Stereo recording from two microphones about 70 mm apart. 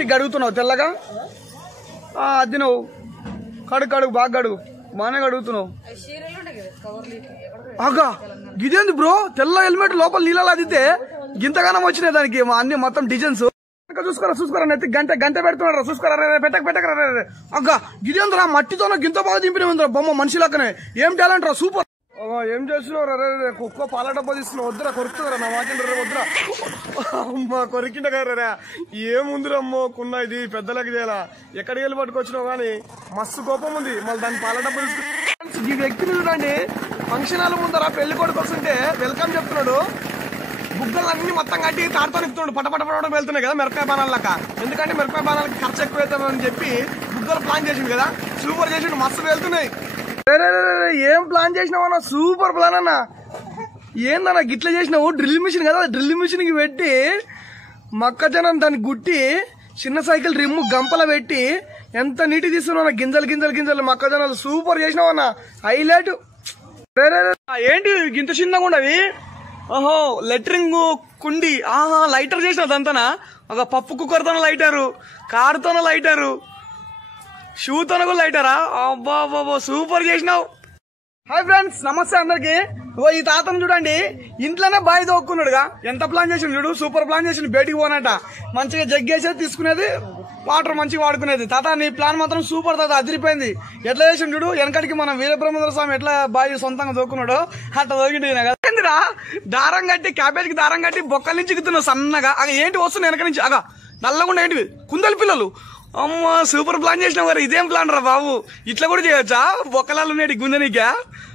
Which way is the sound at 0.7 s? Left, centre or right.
Centre.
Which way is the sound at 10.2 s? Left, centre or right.
Right.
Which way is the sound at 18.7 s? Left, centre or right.
Right.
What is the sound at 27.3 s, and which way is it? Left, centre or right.
Speech, right.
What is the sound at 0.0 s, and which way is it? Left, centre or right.
A man's voice, centre.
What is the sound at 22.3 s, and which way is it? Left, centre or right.
Speech, centre.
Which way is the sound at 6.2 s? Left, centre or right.
Centre.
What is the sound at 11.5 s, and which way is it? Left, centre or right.
A man's voice, centre.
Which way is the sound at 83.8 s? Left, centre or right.
Centre.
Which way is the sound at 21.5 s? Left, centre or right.
Right.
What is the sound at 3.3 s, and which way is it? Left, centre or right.
Music, centre.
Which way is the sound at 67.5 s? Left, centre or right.
Centre.